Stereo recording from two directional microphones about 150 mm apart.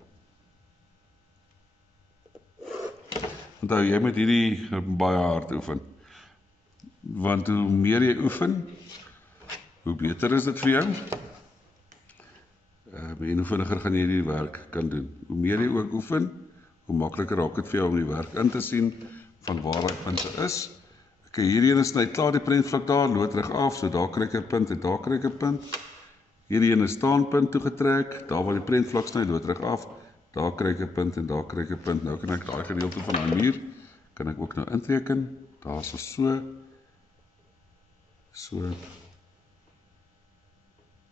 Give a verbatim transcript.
Onthou, jy moet hierdie baie hard oefen. Want hoe meer jy oefen, hoe beter is dit vir jou. Uh, en hoe vinniger gaan jy die werk kan doen. Hoe meer jy ook oefen, hoe makliker raak het vir jou om die werk in te sien van waar die punte is. Ok, hierdie ene sny klaar die prentvlak daar, loodrig af, so daar kry ek 'n punt en daar kry ek 'n punt. Hierdie ene staanpunt toegetrek, daar waar die prentvlak sny, loodrig af, daar kry ek 'n punt en daar kry ek 'n punt. Nou kan ek daai gedeelte van die muur, kan ek ook nou inteken, daar is so, so,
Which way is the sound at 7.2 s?
10° left (ahead or behind).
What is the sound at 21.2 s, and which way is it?
A man's voice, 20° left (ahead or behind).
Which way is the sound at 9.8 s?
15° left (ahead or behind).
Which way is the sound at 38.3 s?
20° left (ahead or behind).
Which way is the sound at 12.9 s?
10° left (ahead or behind).